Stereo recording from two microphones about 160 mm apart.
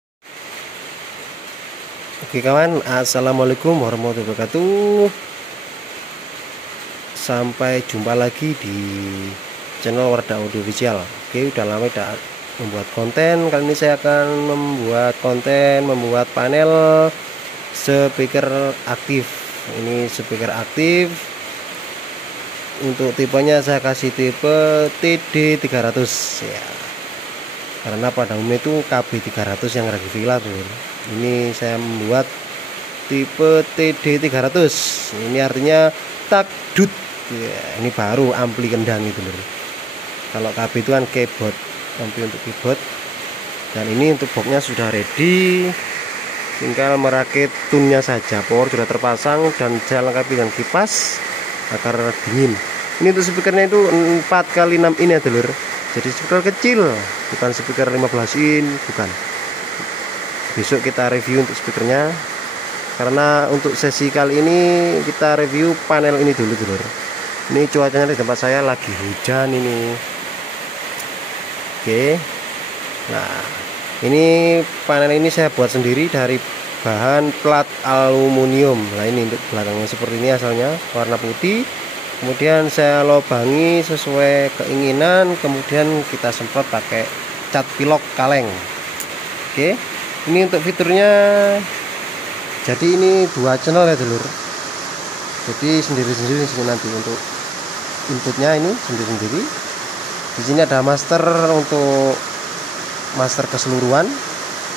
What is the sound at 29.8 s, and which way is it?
Speech, 10° right (ahead or behind).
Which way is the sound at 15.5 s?
5° right (ahead or behind).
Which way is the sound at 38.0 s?
10° right (ahead or behind).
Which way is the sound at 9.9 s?
15° right (ahead or behind).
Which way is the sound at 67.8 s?
15° right (ahead or behind).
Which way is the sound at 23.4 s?
5° right (ahead or behind).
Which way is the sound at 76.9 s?
5° right (ahead or behind).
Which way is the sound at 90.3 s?
5° left (ahead or behind).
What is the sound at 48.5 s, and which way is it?
Speech, 25° right (ahead or behind).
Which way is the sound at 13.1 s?
5° right (ahead or behind).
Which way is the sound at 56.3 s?
5° right (ahead or behind).